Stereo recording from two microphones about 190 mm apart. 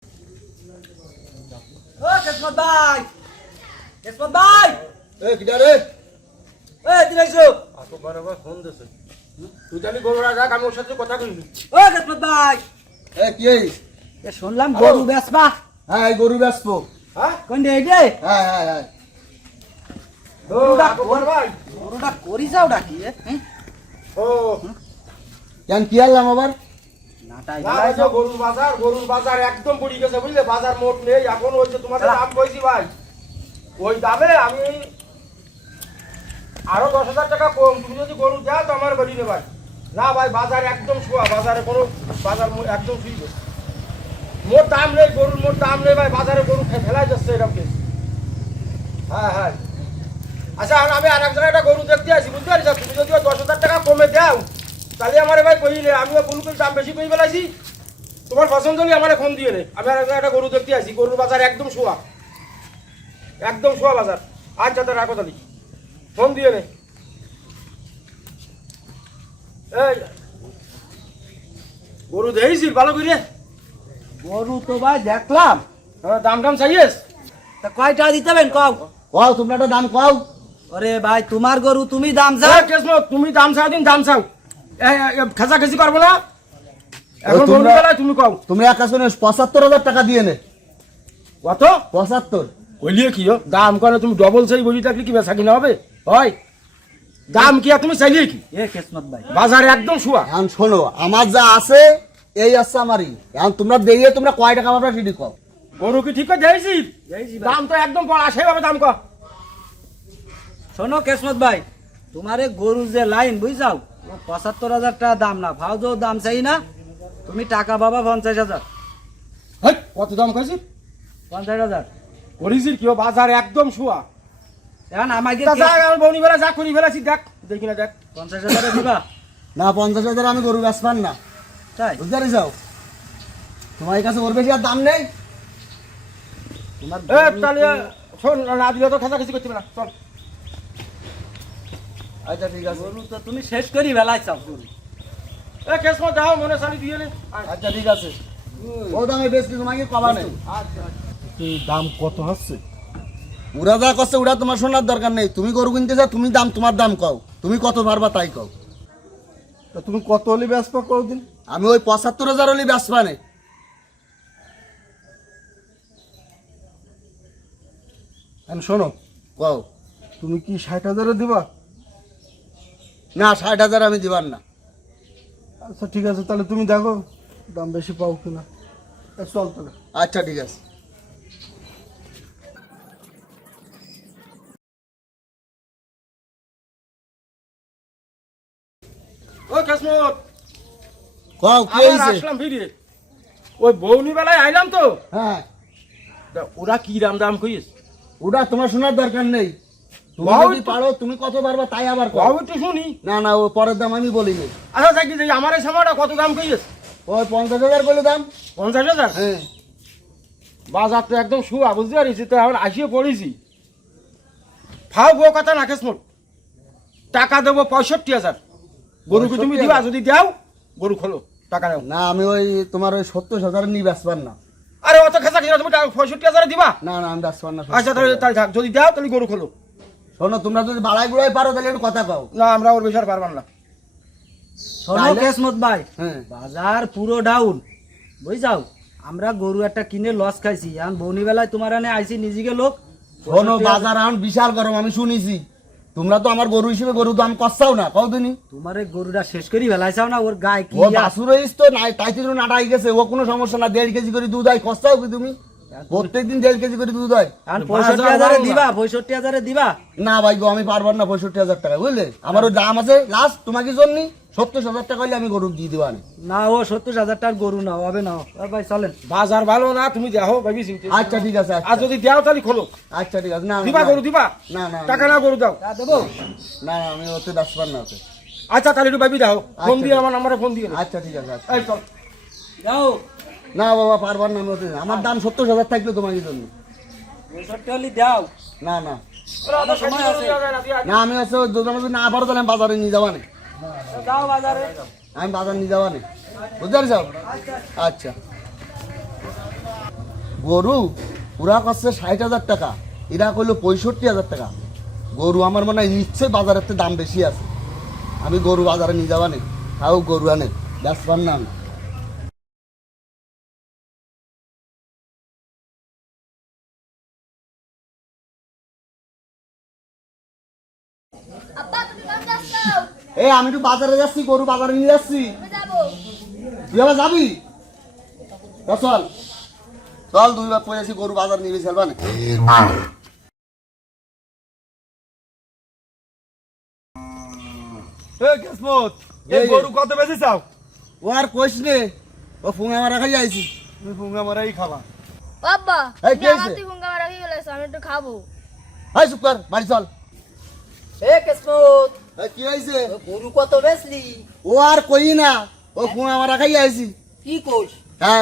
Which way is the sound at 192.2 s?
5° right (ahead or behind).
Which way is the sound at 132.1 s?
10° right (ahead or behind).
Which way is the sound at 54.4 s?
20° left (ahead or behind).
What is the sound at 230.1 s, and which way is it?
A man's voice, 10° right (ahead or behind).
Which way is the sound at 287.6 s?
15° left (ahead or behind).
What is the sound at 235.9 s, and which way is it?
A man's voice, 10° right (ahead or behind).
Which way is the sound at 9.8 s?
10° left (ahead or behind).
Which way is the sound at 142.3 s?
10° right (ahead or behind).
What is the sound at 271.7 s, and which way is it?
A man's voice, 5° left (ahead or behind).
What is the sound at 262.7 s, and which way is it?
A man's voice, 10° right (ahead or behind).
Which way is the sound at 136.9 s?
5° right (ahead or behind).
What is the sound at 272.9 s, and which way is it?
A man's voice, 5° right (ahead or behind).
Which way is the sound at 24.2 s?
15° left (ahead or behind).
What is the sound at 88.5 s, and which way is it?
Speech, 15° right (ahead or behind).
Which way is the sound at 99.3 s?
5° right (ahead or behind).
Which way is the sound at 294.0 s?
15° left (ahead or behind).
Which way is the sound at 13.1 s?
55° right (ahead or behind).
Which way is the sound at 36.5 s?
10° right (ahead or behind).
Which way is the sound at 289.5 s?
10° left (ahead or behind).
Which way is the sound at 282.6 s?
30° left (ahead or behind).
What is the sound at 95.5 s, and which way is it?
Speech, 10° right (ahead or behind).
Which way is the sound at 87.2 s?
10° left (ahead or behind).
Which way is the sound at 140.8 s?
45° left (ahead or behind).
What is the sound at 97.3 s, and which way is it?
Speech, 5° right (ahead or behind).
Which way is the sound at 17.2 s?
15° left (ahead or behind).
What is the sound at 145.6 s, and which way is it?
A man's voice, 5° right (ahead or behind).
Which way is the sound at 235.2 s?
10° left (ahead or behind).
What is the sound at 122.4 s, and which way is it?
A man's voice, 20° right (ahead or behind).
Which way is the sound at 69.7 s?
10° right (ahead or behind).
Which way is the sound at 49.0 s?
Centre (ahead or behind).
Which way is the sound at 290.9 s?
10° right (ahead or behind).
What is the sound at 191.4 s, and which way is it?
A man's voice, 35° right (ahead or behind).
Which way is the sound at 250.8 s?
10° right (ahead or behind).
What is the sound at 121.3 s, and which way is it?
A man's voice, 5° right (ahead or behind).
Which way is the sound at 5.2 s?
60° right (ahead or behind).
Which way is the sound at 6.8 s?
15° left (ahead or behind).